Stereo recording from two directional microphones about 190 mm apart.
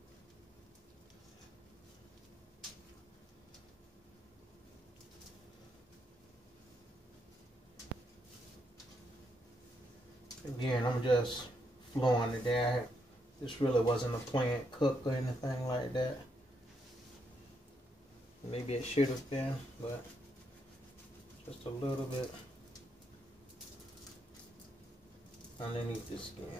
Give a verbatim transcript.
Again, I'm just flowing it there. This really wasn't a planned cook or anything like that. Maybe it should have been, but just a little bit underneath the skin.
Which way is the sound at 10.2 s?
25° left (ahead or behind).